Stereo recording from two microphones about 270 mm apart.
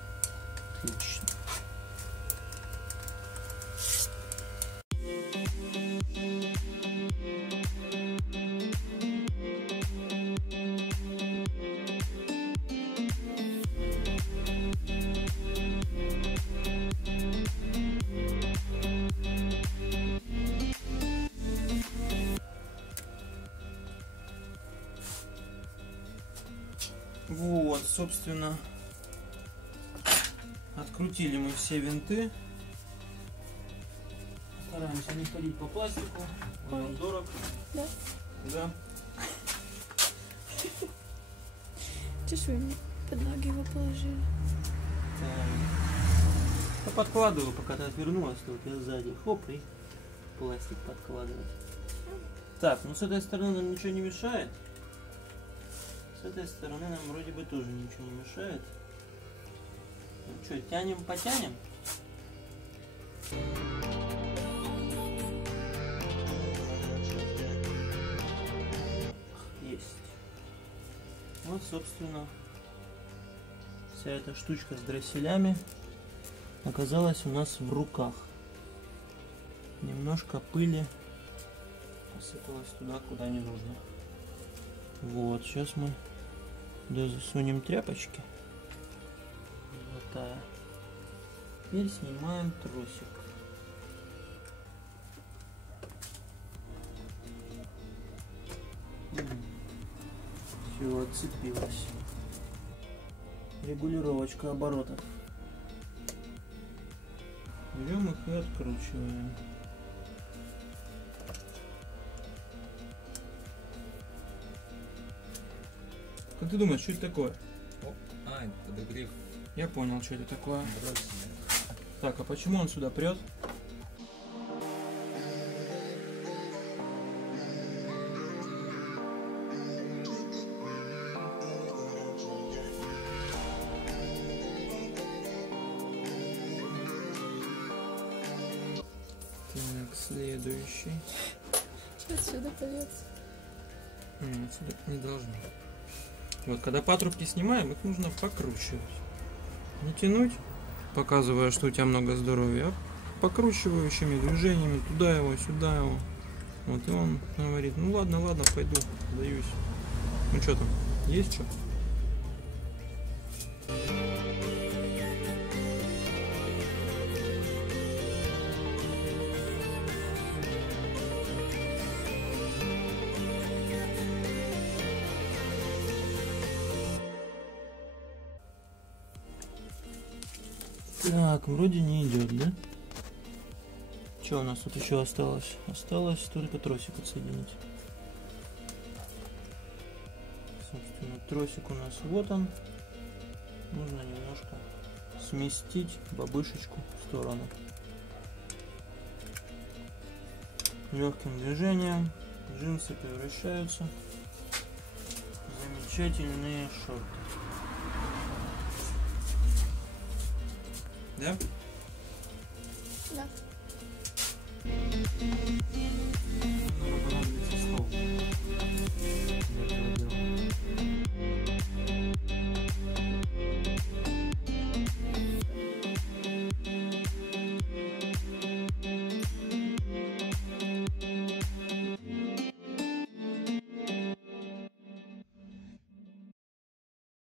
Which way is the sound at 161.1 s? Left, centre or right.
Right.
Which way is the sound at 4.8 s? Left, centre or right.
Centre.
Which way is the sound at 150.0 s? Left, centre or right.
Right.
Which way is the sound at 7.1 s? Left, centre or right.
Centre.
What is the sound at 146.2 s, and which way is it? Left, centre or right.
Speech, right.